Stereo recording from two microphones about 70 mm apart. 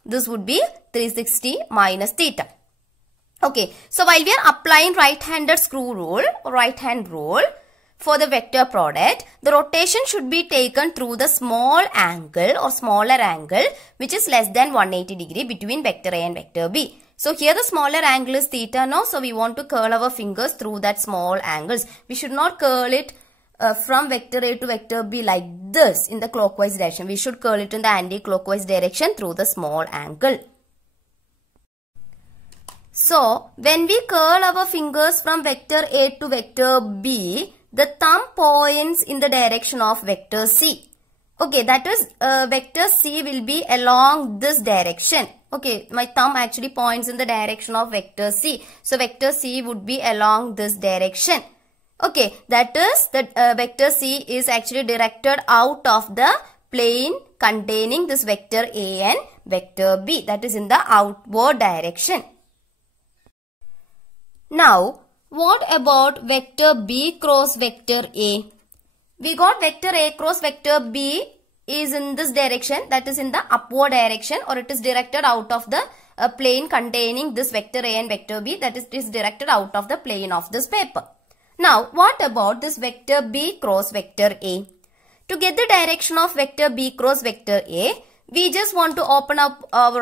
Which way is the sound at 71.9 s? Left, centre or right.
Centre.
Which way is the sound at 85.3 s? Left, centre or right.
Centre.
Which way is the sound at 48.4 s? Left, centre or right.
Centre.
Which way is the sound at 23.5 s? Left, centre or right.
Left.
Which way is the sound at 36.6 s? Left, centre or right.
Left.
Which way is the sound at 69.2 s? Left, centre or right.
Left.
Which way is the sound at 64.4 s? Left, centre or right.
Left.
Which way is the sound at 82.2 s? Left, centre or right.
Left.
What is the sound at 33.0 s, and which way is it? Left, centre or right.
A woman's voice, centre.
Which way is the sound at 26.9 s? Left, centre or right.
Centre.